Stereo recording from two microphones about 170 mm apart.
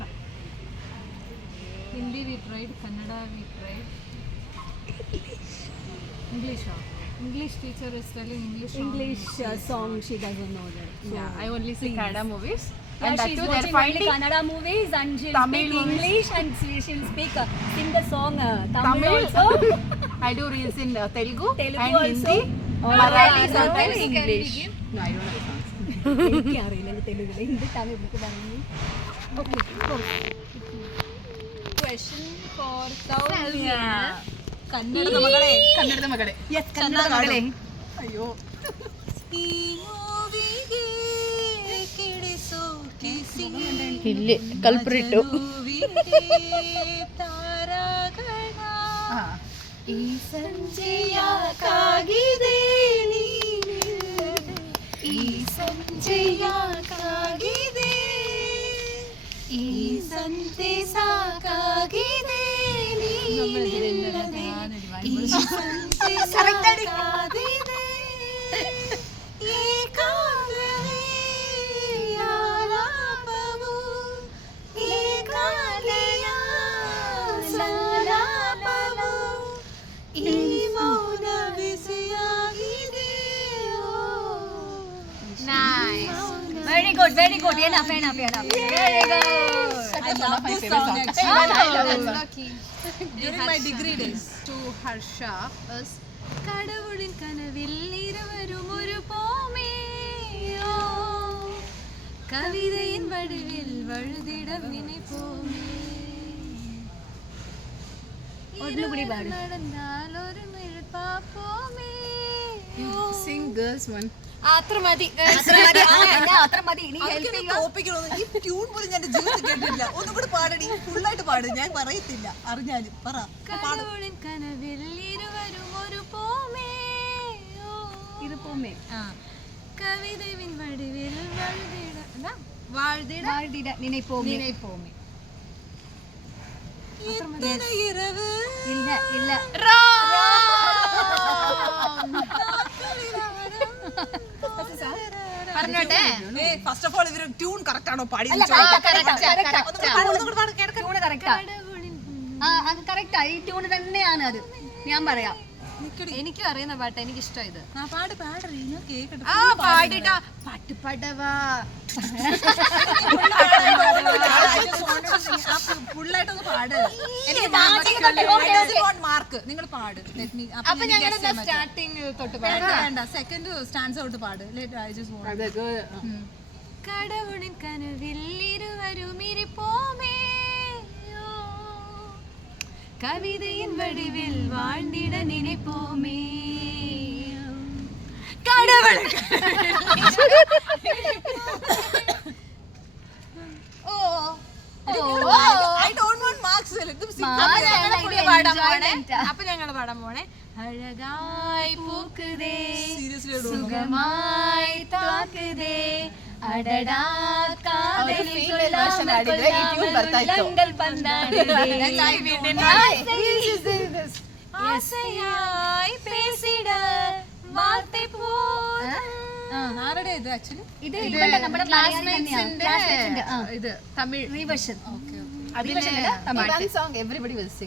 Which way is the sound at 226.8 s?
20° right (ahead or behind).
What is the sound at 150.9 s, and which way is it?
A woman's voice, 10° right (ahead or behind).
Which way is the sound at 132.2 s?
5° left (ahead or behind).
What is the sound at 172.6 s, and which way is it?
Speech, 10° right (ahead or behind).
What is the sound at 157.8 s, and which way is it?
Speech, 20° left (ahead or behind).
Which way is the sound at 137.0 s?
30° left (ahead or behind).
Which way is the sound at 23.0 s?
15° left (ahead or behind).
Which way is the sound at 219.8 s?
20° left (ahead or behind).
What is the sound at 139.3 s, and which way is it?
Sheep, 5° left (ahead or behind).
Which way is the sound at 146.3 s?
20° left (ahead or behind).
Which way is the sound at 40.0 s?
25° left (ahead or behind).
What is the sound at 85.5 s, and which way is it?
Child singing, 15° left (ahead or behind).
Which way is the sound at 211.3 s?
10° right (ahead or behind).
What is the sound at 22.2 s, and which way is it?
A woman's voice, 15° left (ahead or behind).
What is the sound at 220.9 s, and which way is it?
A woman's voice, 5° left (ahead or behind).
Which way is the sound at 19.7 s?
40° left (ahead or behind).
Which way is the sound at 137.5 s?
25° left (ahead or behind).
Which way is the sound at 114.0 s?
30° right (ahead or behind).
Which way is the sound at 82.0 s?
25° left (ahead or behind).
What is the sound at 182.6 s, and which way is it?
A woman's voice, 5° left (ahead or behind).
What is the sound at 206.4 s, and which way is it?
Speech, 5° left (ahead or behind).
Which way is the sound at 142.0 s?
20° right (ahead or behind).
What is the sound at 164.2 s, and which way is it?
Speech, 25° right (ahead or behind).